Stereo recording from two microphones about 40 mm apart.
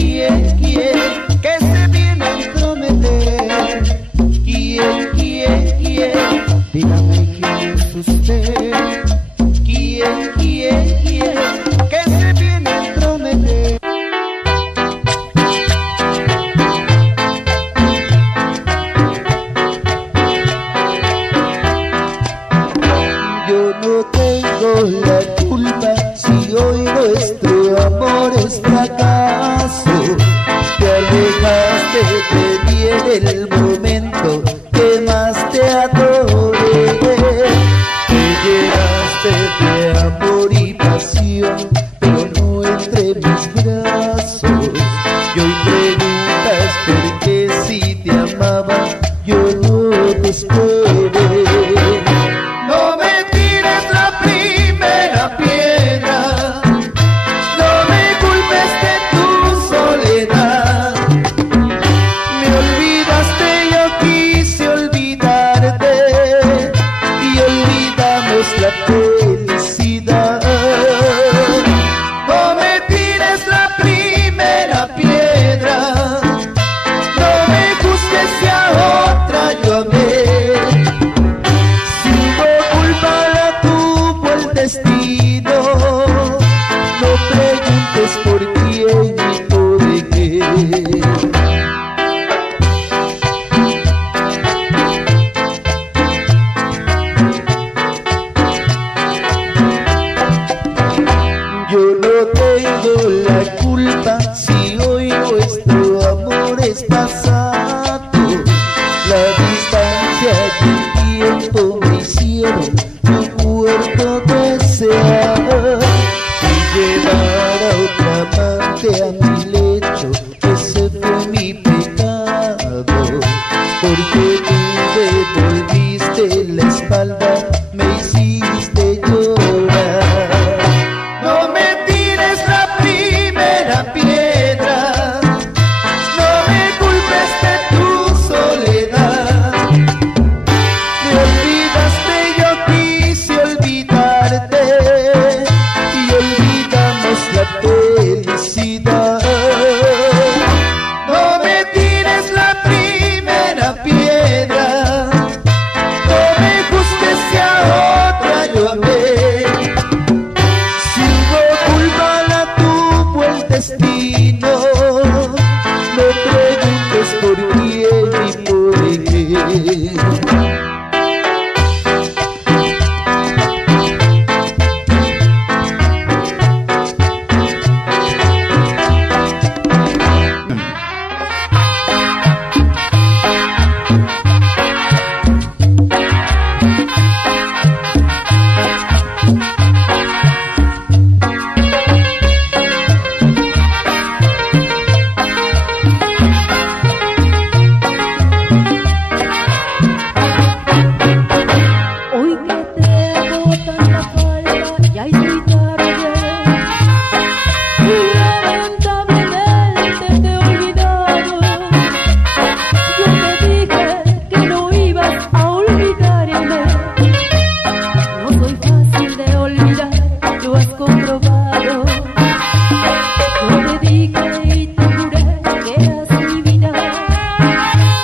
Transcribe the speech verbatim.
¿Quién, quién, que se viene a entrometer? ¿Quién, quién, quién? Dígame quién es usted. ¿Quién, quién, quién, que se viene a entrometer? Yo no tengo la culpa si hoy nuestro amor es fracaso. Te alejaste de mí en el momento que más te adoré. Te llenaste de amor y pasión, pero no entre mis brazos. Y hoy preguntas por qué si te amaba yo no te esperé. No me tires la primera piedra, no me culpes de tu soledad. Me olvidaste, yo quise olvidarte, y olvidamos la felicidad. No me tires la primera piedra, no me juzgues si a otra yo amé. Si hubo culpa la tuvo el destino, no preguntes por quién ni por qué. Yo no tengo la culpa si hoy nuestro amor es pasado. La distancia y el tiempo me hicieron tu cuerpo desear. Y llevar a otra amante a mi lecho, ese fue mi pecado. Porque tú me volviste la espalda, me hiciste llorar. No me tires la primera piedra, no me culpes de tu soledad. Me olvidaste, yo quise olvidarte, y olvidamos la felicidad. No me tires la primera piedra, no me juzgues si a otra yo amé. Si hubo culpa la tuvo el destino, no preguntes por quién ni por qué.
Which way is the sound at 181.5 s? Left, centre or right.
Right.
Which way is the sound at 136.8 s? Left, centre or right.
Right.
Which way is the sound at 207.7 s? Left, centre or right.
Right.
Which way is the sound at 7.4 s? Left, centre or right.
Right.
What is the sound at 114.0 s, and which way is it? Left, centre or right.
Music, right.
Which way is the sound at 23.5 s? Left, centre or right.
Right.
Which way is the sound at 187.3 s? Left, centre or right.
Right.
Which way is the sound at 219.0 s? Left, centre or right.
Right.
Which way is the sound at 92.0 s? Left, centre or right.
Right.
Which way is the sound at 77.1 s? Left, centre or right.
Right.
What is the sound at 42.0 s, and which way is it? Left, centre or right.
Music, right.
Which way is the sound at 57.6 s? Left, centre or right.
Right.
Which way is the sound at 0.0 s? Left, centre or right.
Right.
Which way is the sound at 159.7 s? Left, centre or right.
Right.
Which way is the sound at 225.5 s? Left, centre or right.
Right.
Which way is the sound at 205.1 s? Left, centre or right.
Right.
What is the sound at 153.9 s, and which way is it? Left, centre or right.
Music, right.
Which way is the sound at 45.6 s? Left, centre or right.
Right.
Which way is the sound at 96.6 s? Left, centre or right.
Right.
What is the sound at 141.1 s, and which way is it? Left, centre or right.
Music, right.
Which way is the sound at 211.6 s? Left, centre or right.
Right.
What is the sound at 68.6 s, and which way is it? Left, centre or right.
Music, right.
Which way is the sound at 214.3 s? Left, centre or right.
Right.